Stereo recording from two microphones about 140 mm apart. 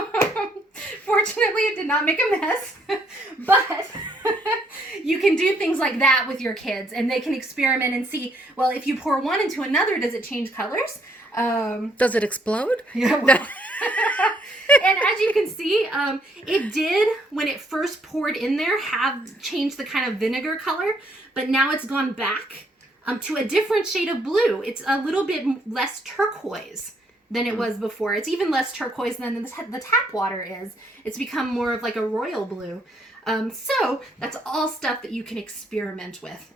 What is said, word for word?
Fortunately, it did not make a mess, but you can do things like that with your kids, and they can experiment and see, well, if you pour one into another, does it change colors? Um, does it explode? Yeah. Well, and as you can see, um, it did, when it first poured in there, have changed the kind of vinegar color, but now it's gone back um, to a different shade of blue. It's a little bit less turquoise than it was before. It's even less turquoise than the, the tap water is. It's become more of like a royal blue. Um, so that's all stuff that you can experiment with.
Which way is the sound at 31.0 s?
5° left (ahead or behind).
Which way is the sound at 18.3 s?
Centre (ahead or behind).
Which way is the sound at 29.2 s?
20° left (ahead or behind).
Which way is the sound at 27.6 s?
5° right (ahead or behind).